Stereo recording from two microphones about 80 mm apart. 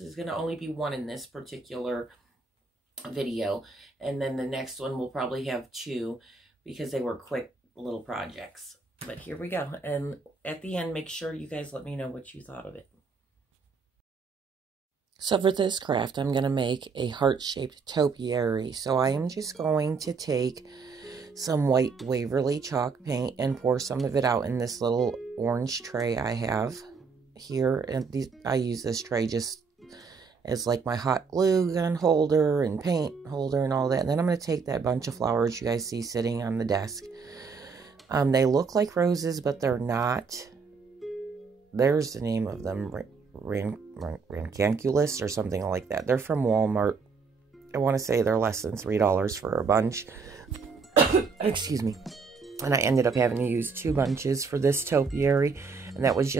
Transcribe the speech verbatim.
There's going to only be one in this particular video. And then the next one will probably have two because they were quick little projects. But here we go. And at the end, make sure you guys let me know what you thought of it. So for this craft, I'm going to make a heart-shaped topiary. So I am just going to take some white Waverly chalk paint and pour some of it out in this little orange tray I have here. And these, I use this tray just as like my hot glue gun holder and paint holder and all that. And then I'm going to take that bunch of flowers you guys see sitting on the desk. Um, they look like roses, but they're not. There's the name of them, ran, ran, ranunculus or something like that. They're from Walmart. I want to say they're less than three dollars for a bunch. Excuse me. And I ended up having to use two bunches for this topiary, and that was just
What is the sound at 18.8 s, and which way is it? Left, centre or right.
Speech, right.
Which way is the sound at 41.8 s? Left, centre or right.
Right.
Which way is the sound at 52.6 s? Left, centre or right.
Right.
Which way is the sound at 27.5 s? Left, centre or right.
Right.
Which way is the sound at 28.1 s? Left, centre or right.
Right.